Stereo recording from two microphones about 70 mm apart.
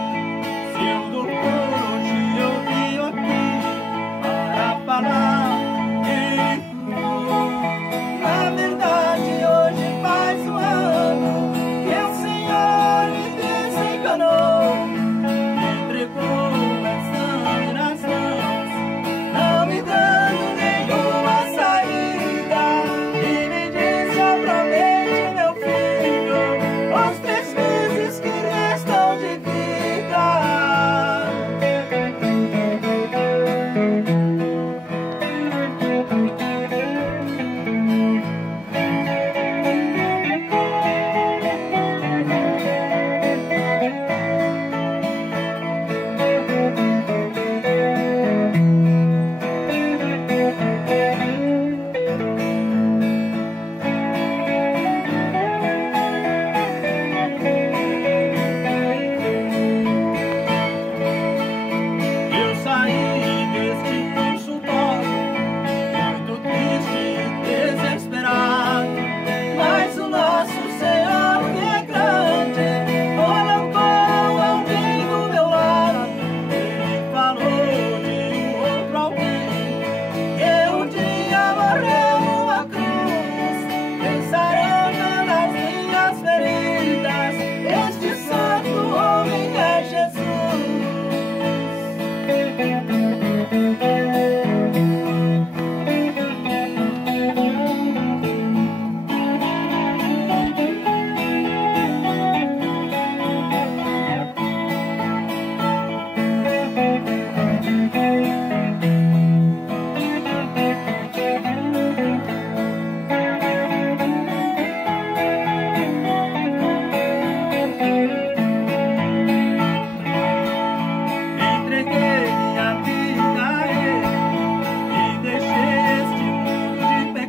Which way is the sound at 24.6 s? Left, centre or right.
Centre.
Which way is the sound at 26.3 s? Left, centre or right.
Centre.